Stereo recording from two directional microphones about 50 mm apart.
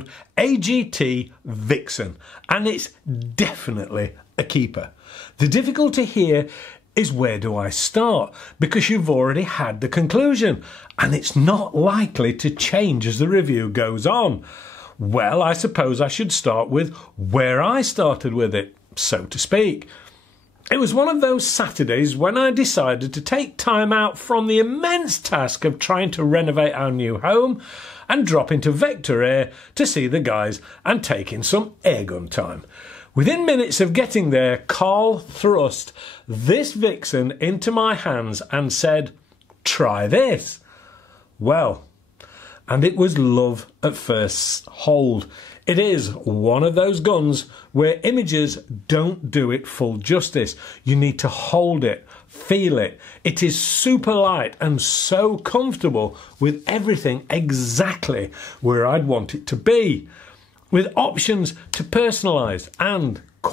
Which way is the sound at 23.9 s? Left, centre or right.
Right.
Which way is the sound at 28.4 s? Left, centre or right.
Centre.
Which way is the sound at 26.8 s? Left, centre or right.
Right.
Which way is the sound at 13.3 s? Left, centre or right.
Left.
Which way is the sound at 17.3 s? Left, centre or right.
Centre.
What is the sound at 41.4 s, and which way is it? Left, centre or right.
Speech, left.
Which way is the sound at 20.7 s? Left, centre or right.
Left.